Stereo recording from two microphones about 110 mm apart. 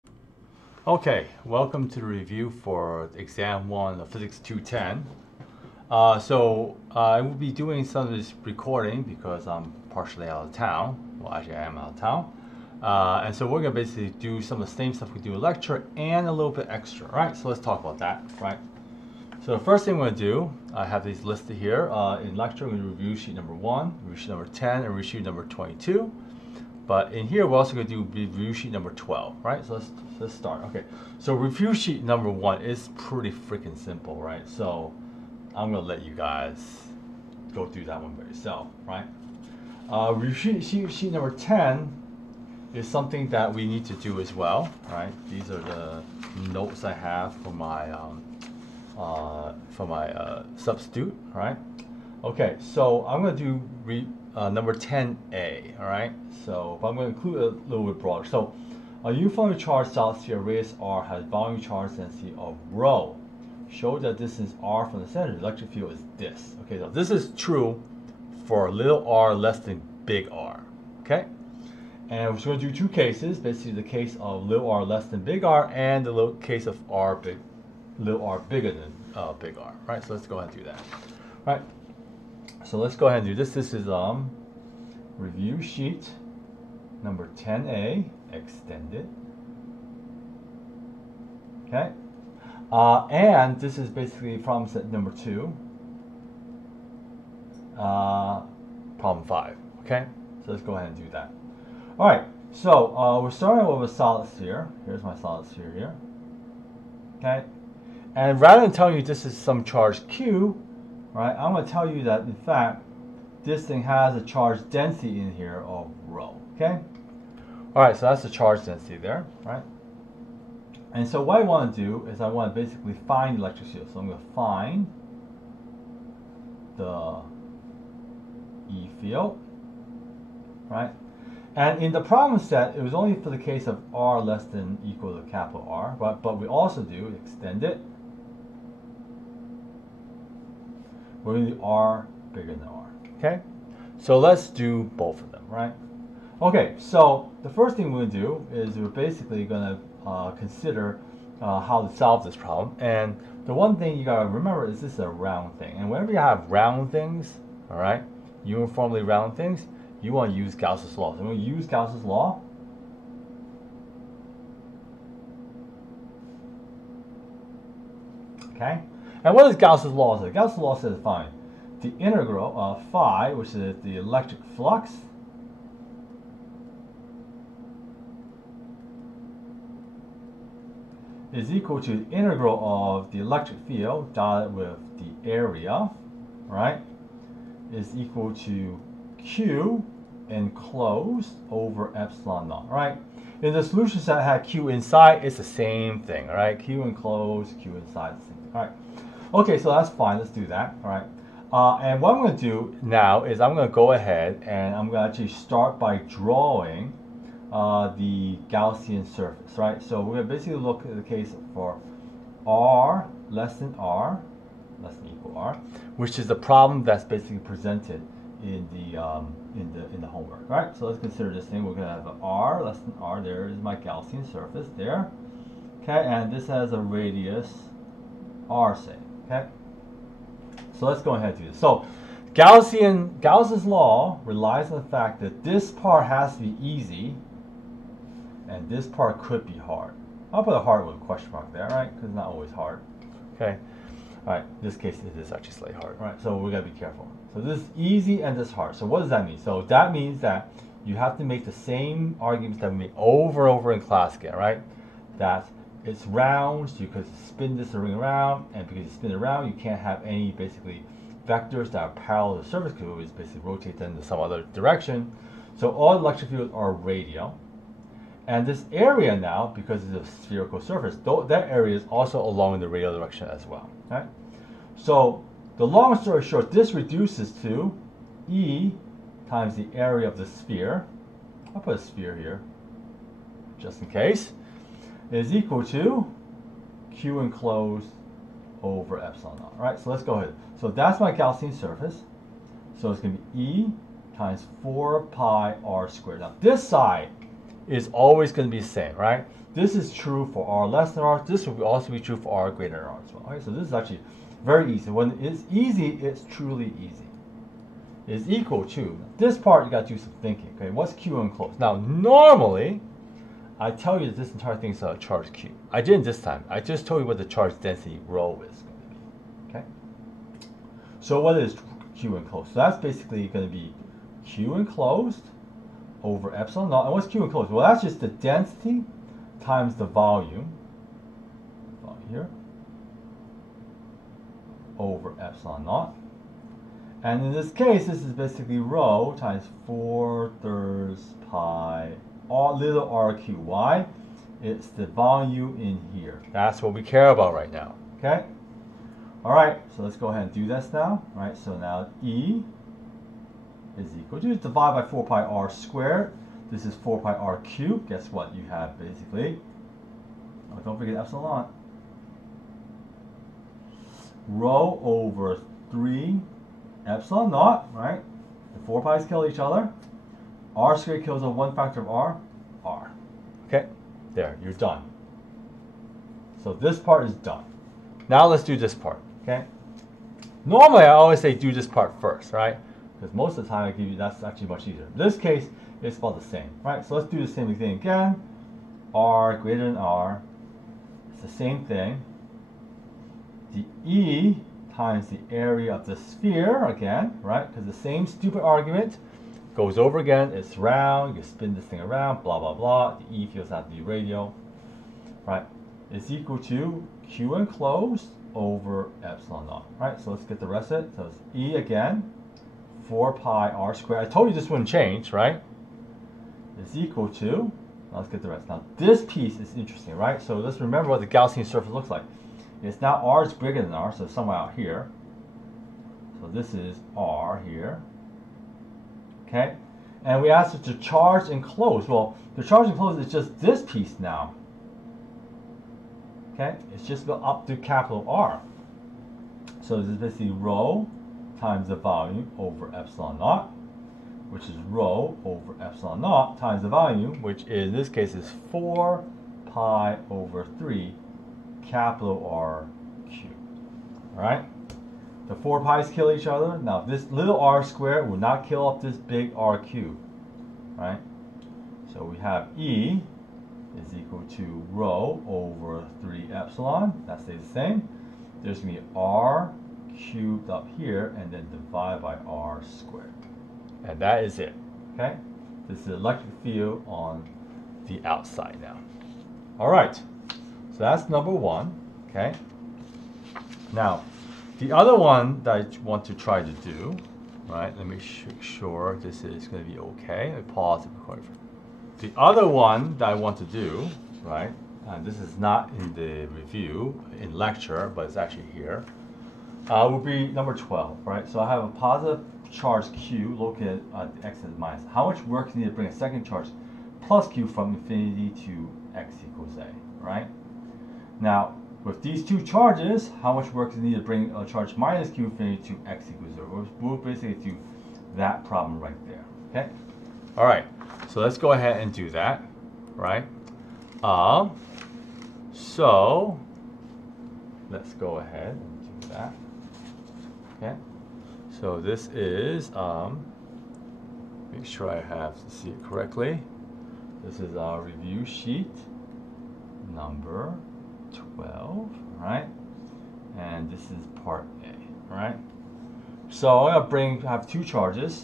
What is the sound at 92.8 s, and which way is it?
Speech, centre (ahead or behind).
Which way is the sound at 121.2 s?
30° right (ahead or behind).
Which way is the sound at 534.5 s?
Centre (ahead or behind).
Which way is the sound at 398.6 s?
5° right (ahead or behind).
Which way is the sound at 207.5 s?
30° right (ahead or behind).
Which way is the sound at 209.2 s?
30° right (ahead or behind).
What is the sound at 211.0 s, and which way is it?
Mantra, 30° right (ahead or behind).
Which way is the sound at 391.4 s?
Centre (ahead or behind).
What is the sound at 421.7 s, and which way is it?
Speech, 25° right (ahead or behind).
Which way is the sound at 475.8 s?
Centre (ahead or behind).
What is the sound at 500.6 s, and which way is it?
Speech, 5° right (ahead or behind).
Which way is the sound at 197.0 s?
20° right (ahead or behind).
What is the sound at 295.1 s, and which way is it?
Speech, 30° right (ahead or behind).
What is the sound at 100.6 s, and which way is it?
Speech, 30° right (ahead or behind).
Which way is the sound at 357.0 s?
25° right (ahead or behind).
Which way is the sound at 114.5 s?
30° right (ahead or behind).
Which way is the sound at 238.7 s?
Centre (ahead or behind).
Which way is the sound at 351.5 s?
Centre (ahead or behind).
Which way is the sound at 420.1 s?
Centre (ahead or behind).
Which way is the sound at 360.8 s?
30° right (ahead or behind).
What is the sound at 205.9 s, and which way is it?
Speech, centre (ahead or behind).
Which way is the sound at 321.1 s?
Centre (ahead or behind).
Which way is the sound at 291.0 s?
30° right (ahead or behind).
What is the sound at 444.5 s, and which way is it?
Speech, centre (ahead or behind).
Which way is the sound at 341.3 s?
15° right (ahead or behind).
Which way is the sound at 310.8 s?
Centre (ahead or behind).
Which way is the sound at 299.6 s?
Centre (ahead or behind).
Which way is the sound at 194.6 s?
5° right (ahead or behind).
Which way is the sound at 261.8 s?
Centre (ahead or behind).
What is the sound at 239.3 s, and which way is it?
Speech, 20° right (ahead or behind).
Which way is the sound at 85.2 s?
25° right (ahead or behind).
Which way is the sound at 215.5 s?
5° right (ahead or behind).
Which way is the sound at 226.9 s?
25° right (ahead or behind).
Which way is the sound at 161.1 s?
30° right (ahead or behind).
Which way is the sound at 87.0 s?
25° right (ahead or behind).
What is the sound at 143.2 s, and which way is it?
Speech, 10° right (ahead or behind).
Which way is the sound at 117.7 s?
10° right (ahead or behind).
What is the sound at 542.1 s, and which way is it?
Speech, 25° right (ahead or behind).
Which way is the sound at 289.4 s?
25° right (ahead or behind).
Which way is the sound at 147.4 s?
25° right (ahead or behind).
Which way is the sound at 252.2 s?
20° right (ahead or behind).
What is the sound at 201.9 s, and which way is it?
Mantra, 30° right (ahead or behind).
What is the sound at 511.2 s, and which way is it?
Speech, 25° right (ahead or behind).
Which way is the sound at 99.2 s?
10° right (ahead or behind).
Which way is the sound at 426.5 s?
30° right (ahead or behind).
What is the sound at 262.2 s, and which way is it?
Speech, centre (ahead or behind).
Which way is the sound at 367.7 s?
25° right (ahead or behind).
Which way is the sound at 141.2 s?
25° right (ahead or behind).